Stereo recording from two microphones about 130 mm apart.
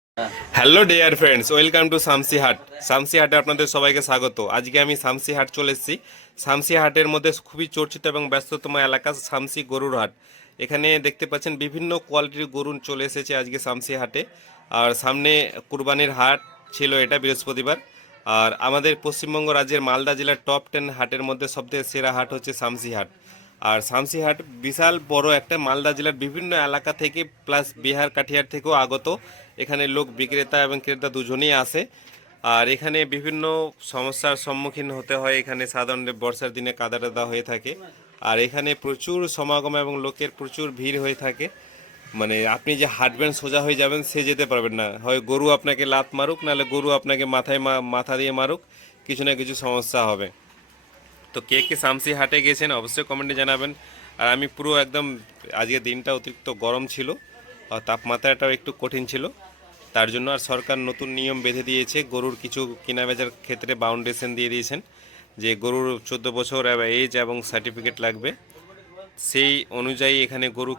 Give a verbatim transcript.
Hello dear friends, welcome to শামসিহাট। শামসিহাটে আপনাদের সবাইকে স্বাগত। আজকে আমি শামসিহাট চলে এসেছি। শামসিহাটের মধ্যে খুবই চর্চিত এবং ব্যস্ততম এলাকা শামসি গরুর হাট। এখানে দেখতে পাচ্ছেন বিভিন্ন কোয়ালিটির গরু চলে এসেছে আজকে শামসিহাটে। আর সামনে কুরবানির হাট ছিল, এটা বৃহস্পতিবার। আর আমাদের পশ্চিমবঙ্গ রাজ্যের মালদা জেলার টপ টেন হাটের মধ্যে সবথেকে সেরা হাট হচ্ছে শামসিহাট। আর শামসিহাট বিশাল বড় একটা, মালদা জেলার বিভিন্ন এলাকা থেকে প্লাস বিহার কাঠিয়ার থেকেও আগত। এখানে লোক বিক্রেতা এবং ক্রেতা দুজনেই আসে। আর এখানে বিভিন্ন সমস্যার সম্মুখীন হতে হয়। এখানে সাধারণত বর্ষার দিনে কাদা টাদা হয়ে থাকে। আর এখানে প্রচুর সমাগম এবং লোকের প্রচুর ভিড় হয়ে থাকে। মানে আপনি যে হাঁটবেন সোজা হয়ে যাবেন সে যেতে পারবেন না। হয় গরু আপনাকে লাত মারুক, নাহলে গরু আপনাকে মাথায় মাথা দিয়ে মারুক, কিছু না কিছু সমস্যা হবে। তো কে কে শামসি হাটে গেছেন অবশ্যই কমেন্টে জানাবেন। আর আমি পুরো একদম, আজকে দিনটা অতিরিক্ত গরম ছিল আর তাপমাত্রাটাও একটু কঠিন ছিল, তার জন্য আর সরকার নতুন নিয়ম বেঁধে দিয়েছে। গরুর কিছু কেনা বেচার ক্ষেত্রে বাউন্ডেশন দিয়ে দিয়েছেন যে গরুর চোদ্দো বছর এজ এবং সার্টিফিকেট লাগবে। সেই অনুযায়ী এখানে গরু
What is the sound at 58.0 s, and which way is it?
A man's voice, 55° left (ahead or behind).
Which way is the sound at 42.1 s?
80° left.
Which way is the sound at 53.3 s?
45° left (ahead or behind).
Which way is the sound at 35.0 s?
15° left (ahead or behind).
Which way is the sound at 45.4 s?
55° left (ahead or behind).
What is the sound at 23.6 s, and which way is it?
Speech, 70° left (ahead or behind).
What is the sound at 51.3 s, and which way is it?
Speech, 40° left (ahead or behind).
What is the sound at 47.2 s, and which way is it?
A man's voice, 50° left (ahead or behind).